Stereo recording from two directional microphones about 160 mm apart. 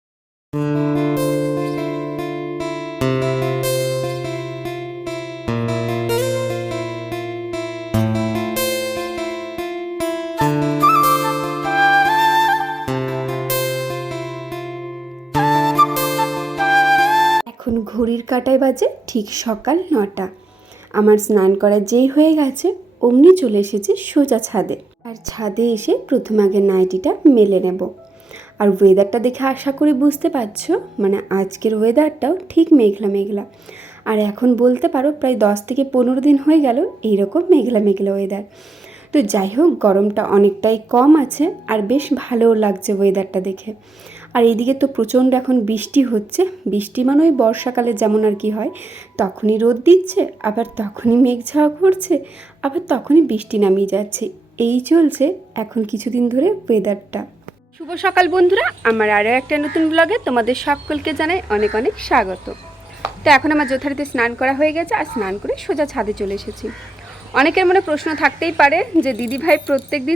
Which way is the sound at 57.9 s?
Centre (ahead or behind).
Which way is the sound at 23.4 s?
15° right (ahead or behind).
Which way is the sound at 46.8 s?
10° right (ahead or behind).